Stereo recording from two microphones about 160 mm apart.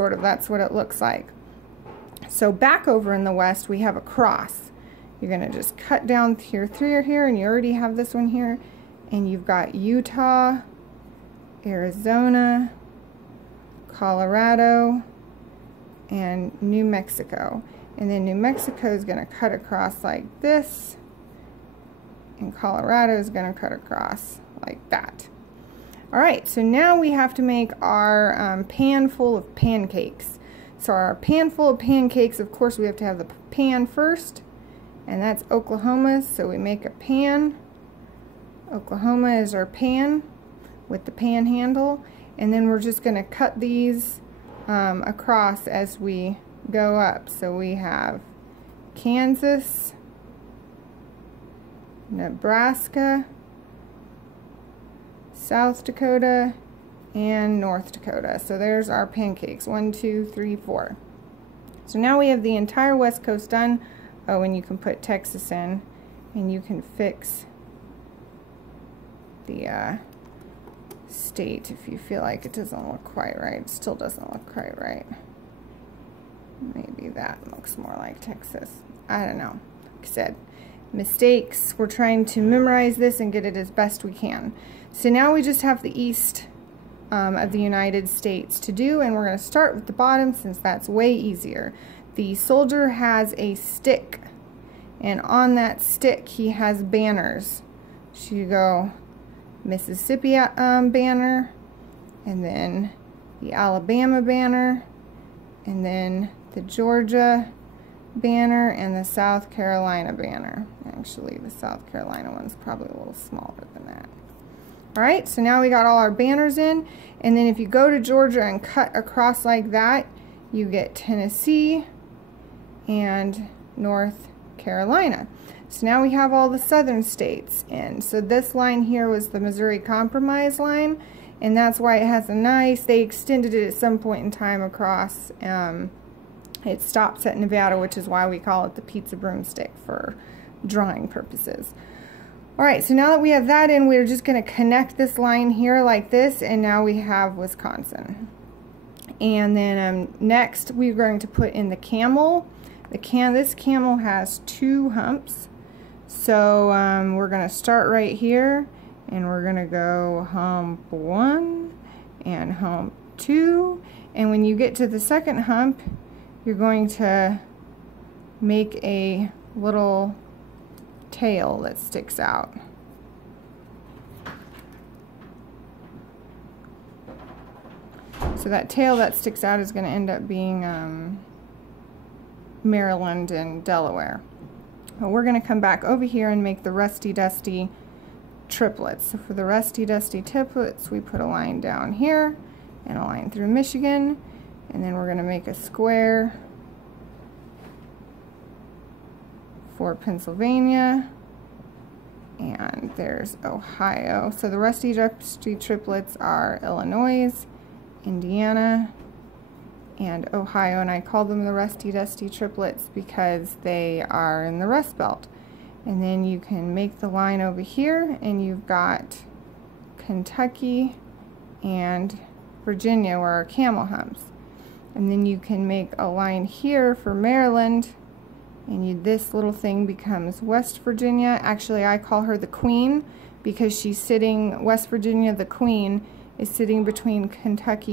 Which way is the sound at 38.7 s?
55° right (ahead or behind).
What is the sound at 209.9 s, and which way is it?
Speech, 60° right (ahead or behind).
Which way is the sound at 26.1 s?
55° right (ahead or behind).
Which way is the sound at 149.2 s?
60° right (ahead or behind).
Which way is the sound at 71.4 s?
65° right (ahead or behind).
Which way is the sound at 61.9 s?
60° right (ahead or behind).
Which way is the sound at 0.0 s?
55° right (ahead or behind).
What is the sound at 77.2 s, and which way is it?
A woman's voice, 60° right (ahead or behind).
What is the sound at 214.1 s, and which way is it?
A woman's voice, 60° right (ahead or behind).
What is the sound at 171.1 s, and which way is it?
A woman's voice, 65° right (ahead or behind).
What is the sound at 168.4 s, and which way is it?
A woman's voice, 65° right (ahead or behind).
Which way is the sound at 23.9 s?
55° right (ahead or behind).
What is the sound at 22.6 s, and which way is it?
Speech, 60° right (ahead or behind).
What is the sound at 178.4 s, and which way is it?
A woman's voice, 60° right (ahead or behind).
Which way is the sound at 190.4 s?
60° right (ahead or behind).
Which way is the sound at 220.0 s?
65° right (ahead or behind).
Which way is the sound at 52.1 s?
55° right (ahead or behind).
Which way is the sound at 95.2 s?
55° right (ahead or behind).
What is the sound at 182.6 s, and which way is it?
A woman's voice, 60° right (ahead or behind).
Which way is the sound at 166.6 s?
60° right (ahead or behind).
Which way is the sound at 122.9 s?
55° right (ahead or behind).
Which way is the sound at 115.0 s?
60° right (ahead or behind).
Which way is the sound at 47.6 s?
60° right (ahead or behind).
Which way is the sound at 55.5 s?
60° right (ahead or behind).